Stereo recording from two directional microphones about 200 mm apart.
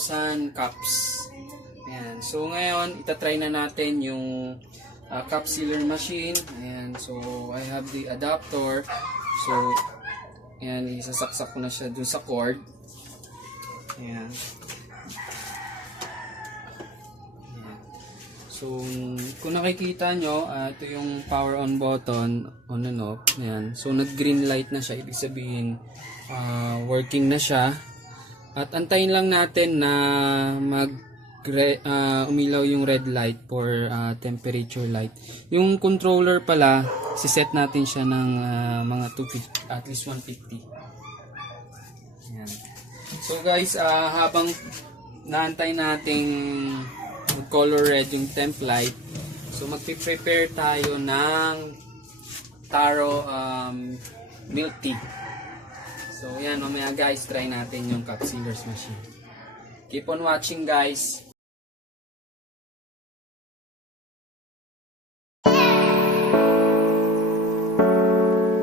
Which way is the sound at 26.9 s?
30° right (ahead or behind).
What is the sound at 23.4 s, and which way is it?
Speech, 25° right (ahead or behind).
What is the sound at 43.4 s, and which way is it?
Speech, 20° right (ahead or behind).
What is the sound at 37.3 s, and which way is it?
Mantra, 35° right (ahead or behind).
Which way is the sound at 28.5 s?
30° right (ahead or behind).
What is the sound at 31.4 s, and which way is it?
Speech, 25° right (ahead or behind).